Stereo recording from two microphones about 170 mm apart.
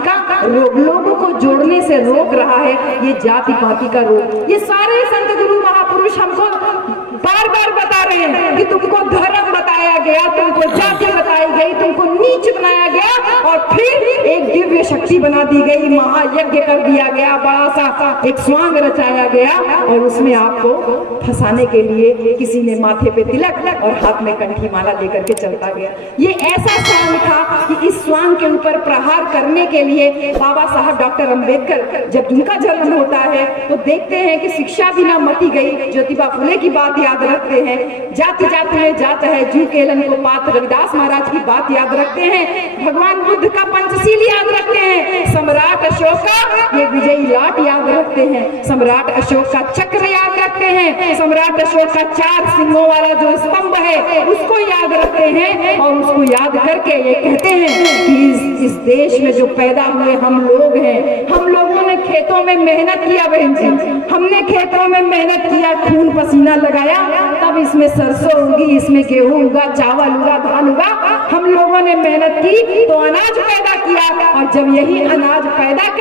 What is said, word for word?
लोगों को जोड़ने से रोक रहा है ये जाति पाति का रोग। ये सारे संत गुरु महापुरुष हमको बार बार बता रहे हैं कि तुमको धर्म बताया गया, तुमको जाति बताई गई, तुमको नीच बनाया गया और फिर एक दिव्य शक्ति बना दी गई, महायज्ञ कर दिया गया, बड़ा सा एक स्वांग रचाया गया और उसमें आपको फंसाने के लिए किसी ने माथे पे तिलक और हाथ में कंठी माला लेकर के चलता गया। ये ऐसा स्वांग था कि इस स्वांग के ऊपर प्रहार करने के लिए बाबा साहब डॉक्टर अंबेडकर जब इनका जन्म होता है तो देखते हैं कि शिक्षा भी ना मटी गई। ज्योतिबा फुले की बात याद रखते हैं, जाति जाति में जात है जू केलन को पात, रविदास महाराज की बात याद रखते हैं, भगवान बुद्ध का पंचशील याद रखते हैं, सम्राट अशोक का ये विजयी लाट याद रखते हैं, सम्राट अशोक का चक्र याद रखते हैं, सम्राट अशोक का चार सिंहों वाला जो स्तंभ है उसको याद रखते हैं और उसको याद करके ये कहते हैं कि इस, इस देश में जो पैदा हुए हम लोग हैं, हम लोगों ने खेतों में मेहनत किया बहन जी, हमने खेतों में मेहनत किया, खून पसीना लगाया, तब इसमें सरसों उगी, इसमें गेहूं उगा, चावल उगा, धान उगा, हम लोगों ने मेहनत की तो अनाज पैदा किया और जब यही अनाज पैदा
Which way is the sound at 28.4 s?
60° left (ahead or behind).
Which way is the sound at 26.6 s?
Centre (ahead or behind).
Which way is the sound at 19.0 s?
60° left (ahead or behind).